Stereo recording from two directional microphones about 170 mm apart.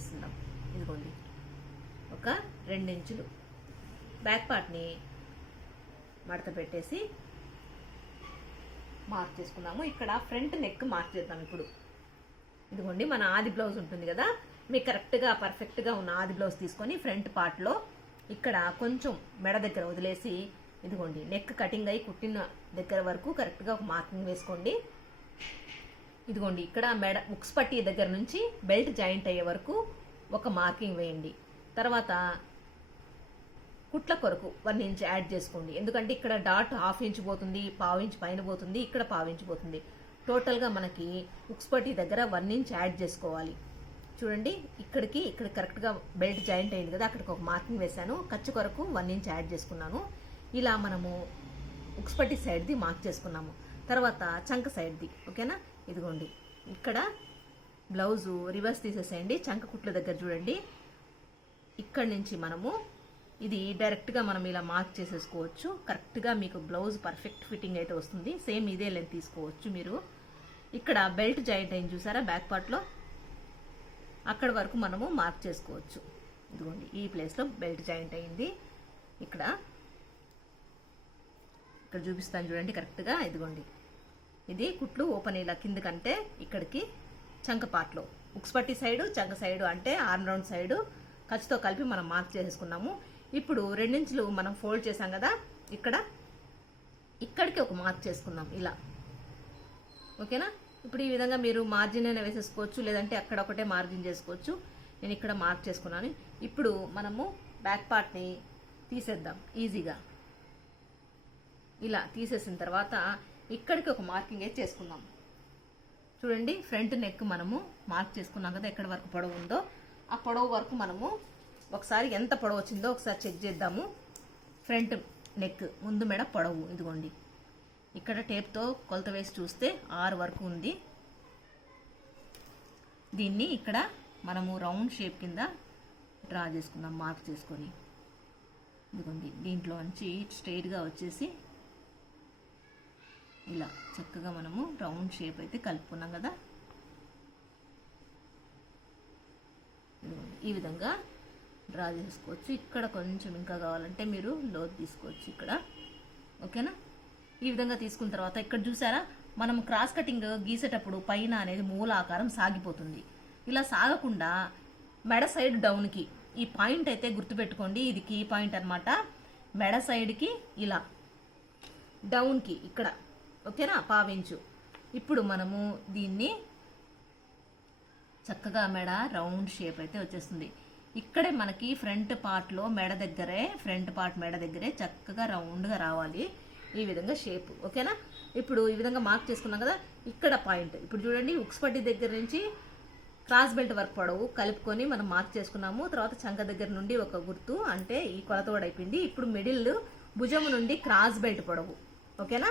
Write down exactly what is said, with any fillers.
ఇస్తున్నాం. ఇదిగోండి ఒక రెండించులు బ్యాక్ పార్ట్ని మడత పెట్టేసి మార్క్ చేసుకున్నాము. ఇక్కడ ఫ్రంట్ నెక్ మార్క్ చేద్దాం. ఇప్పుడు ఇదిగోండి మన ఆది బ్లౌజ్ ఉంటుంది కదా, మీకు కరెక్ట్గా పర్ఫెక్ట్గా ఉన్న ఆది బ్లౌజ్ తీసుకొని ఫ్రంట్ పార్ట్లో ఇక్కడ కొంచెం మెడ దగ్గర వదిలేసి ఇదిగోండి నెక్ కటింగ్ అయి కుట్టిన దగ్గర వరకు కరెక్ట్గా ఒక మార్కింగ్ వేసుకోండి. ఇదిగోండి ఇక్కడ మెడ ఉక్స్ పట్టి దగ్గర నుంచి బెల్ట్ జాయింట్ అయ్యే వరకు ఒక మార్కింగ్ వేయండి. తర్వాత కుట్ల కొరకు వన్ ఇంచ్ యాడ్ చేసుకోండి. ఎందుకంటే ఇక్కడ డాట్ హాఫ్ ఇంచ్ పోతుంది, పావు ఇంచ్ పైన పోతుంది, ఇక్కడ పావు ఇంచ్ పోతుంది. టోటల్గా మనకి ఉక్స్ పట్టి దగ్గర వన్ ఇంచ్ యాడ్ చేసుకోవాలి. చూడండి ఇక్కడికి ఇక్కడ కరెక్ట్గా బెల్ట్ జాయింట్ అయింది కదా, అక్కడికి ఒక మార్కింగ్ వేశాను. ఖర్చు కొరకు వన్ ఇంచ్ యాడ్ చేసుకున్నాను. ఇలా మనము ఉక్స్ పట్టి సైడ్ది మార్క్ చేసుకున్నాము. తర్వాత చంక సైడ్ది ఓకేనా. ఇదిగోండి ఇక్కడ బ్లౌజు రివర్స్ తీసేసేయండి. చంక కుట్ల దగ్గర చూడండి, ఇక్కడి నుంచి మనము ఇది డైరెక్ట్గా మనం ఇలా మార్క్ చేసేసుకోవచ్చు. కరెక్ట్గా మీకు బ్లౌజ్ పర్ఫెక్ట్ ఫిట్టింగ్ అయితే వస్తుంది. సేమ్ ఇదే లెంత్ తీసుకోవచ్చు మీరు. ఇక్కడ బెల్ట్ జాయింట్ అయింది చూసారా బ్యాక్ పార్ట్లో, అక్కడ వరకు మనము మార్క్ చేసుకోవచ్చు. ఇదిగోండి ఈ ప్లేస్లో బెల్ట్ జాయింట్ అయింది. ఇక్కడ ఇక్కడ చూపిస్తాను చూడండి కరెక్ట్గా. ఇదిగోండి ఇది కుట్లు ఓపెన్ ఇలా కిందకంటే ఇక్కడికి చంక పార్ట్లో ఉక్స్ పట్టి సైడు చంక సైడు అంటే ఆర్మ్ రౌండ్ సైడు ఖర్చుతో కలిపి మనం మార్క్ చేసుకున్నాము. ఇప్పుడు రెండించులు మనం ఫోల్డ్ చేసాం కదా, ఇక్కడ ఇక్కడికి ఒక మార్క్ చేసుకుందాం ఇలా ఓకేనా. ఇప్పుడు ఈ విధంగా మీరు మార్జిన్ అయినా వేసేసుకోవచ్చు, లేదంటే అక్కడ ఒకటే మార్జిన్ చేసుకోవచ్చు. నేను ఇక్కడ మార్క్ చేసుకున్నాను. ఇప్పుడు మనము బ్యాక్ పార్ట్ని తీసేద్దాం ఈజీగా. ఇలా తీసేసిన తర్వాత ఇక్కడికి ఒక మార్కింగ్ అయితే చేసుకుందాం. చూడండి ఫ్రంట్ నెక్ మనము మార్క్ చేసుకున్నాం కదా, ఎక్కడి వరకు పొడవు ఉందో ఆ పొడవు వరకు మనము ఒకసారి ఎంత పొడవు వచ్చిందో ఒకసారి చెక్ చేద్దాము. ఫ్రంట్ నెక్ ముందు మెడ పొడవు ఇదిగోండి, ఇక్కడ టేప్తో కొలత వేసి చూస్తే ఆరు వరకు ఉంది. దీన్ని ఇక్కడ మనము రౌండ్ షేప్ కింద డ్రా చేసుకుందాం మార్క్ చేసుకొని. ఇదిగోండి దీంట్లో నుంచి స్ట్రైట్గా వచ్చేసి ఇలా చక్కగా మనము రౌండ్ షేప్ అయితే కలుపుకున్నాం కదా. ఈ విధంగా డ్రా చేసుకోవచ్చు. ఇక్కడ కొంచెం ఇంకా కావాలంటే మీరు లోతు తీసుకోవచ్చు ఇక్కడ ఓకేనా. ఈ విధంగా తీసుకున్న తర్వాత ఇక్కడ చూసారా మనం క్రాస్ కటింగ్ గీసేటప్పుడు పైన అనేది మూల ఆకారం సాగిపోతుంది. ఇలా సాగకుండా మెడ సైడ్ డౌన్కి ఈ పాయింట్ అయితే గుర్తుపెట్టుకోండి, ఇది కీ పాయింట్ అనమాట. మెడ సైడ్కి ఇలా డౌన్కి ఇక్కడ ఓకేనా పావించు. ఇప్పుడు మనము దీన్ని చక్కగా మెడ రౌండ్ షేప్ అయితే వచ్చేస్తుంది. ఇక్కడే మనకి ఫ్రంట్ పార్ట్లో మెడ దగ్గరే ఫ్రంట్ పార్ట్ మెడ దగ్గరే చక్కగా రౌండ్గా రావాలి ఈ విధంగా షేప్ ఓకేనా. ఇప్పుడు ఈ విధంగా మార్క్ చేసుకున్నాం కదా, ఇక్కడ పాయింట్ ఇప్పుడు చూడండి ఉక్స్ పట్టి దగ్గర నుంచి క్రాస్ బెల్ట్ వరకు పొడవు కలుపుకొని మనం మార్క్ చేసుకున్నాము. తర్వాత చంక దగ్గర నుండి ఒక గుర్తు అంటే ఈ కొలత కూడా అయిపోయింది. ఇప్పుడు మిడిల్ భుజము నుండి క్రాస్ బెల్ట్ పొడవు ఓకేనా.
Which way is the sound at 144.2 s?
15° right (ahead or behind).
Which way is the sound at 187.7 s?
20° right (ahead or behind).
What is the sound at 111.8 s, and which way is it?
A woman's voice, 10° right (ahead or behind).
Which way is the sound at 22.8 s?
20° right (ahead or behind).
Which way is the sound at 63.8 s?
5° right (ahead or behind).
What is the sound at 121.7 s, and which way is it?
A woman's voice, 15° right (ahead or behind).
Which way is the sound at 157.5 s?
15° right (ahead or behind).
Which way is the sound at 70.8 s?
5° right (ahead or behind).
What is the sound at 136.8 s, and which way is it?
A woman's voice, 10° right (ahead or behind).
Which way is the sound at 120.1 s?
25° right (ahead or behind).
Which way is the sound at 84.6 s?
10° right (ahead or behind).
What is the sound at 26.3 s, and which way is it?
A woman's voice, 15° right (ahead or behind).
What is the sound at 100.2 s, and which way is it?
A woman's voice, 15° right (ahead or behind).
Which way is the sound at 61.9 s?
5° right (ahead or behind).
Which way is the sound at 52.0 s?
15° right (ahead or behind).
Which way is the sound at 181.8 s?
10° right (ahead or behind).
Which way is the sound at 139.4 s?
10° right (ahead or behind).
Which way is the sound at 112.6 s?
10° right (ahead or behind).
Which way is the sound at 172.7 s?
20° right (ahead or behind).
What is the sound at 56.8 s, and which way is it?
A woman's voice, 15° right (ahead or behind).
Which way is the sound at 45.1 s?
20° right (ahead or behind).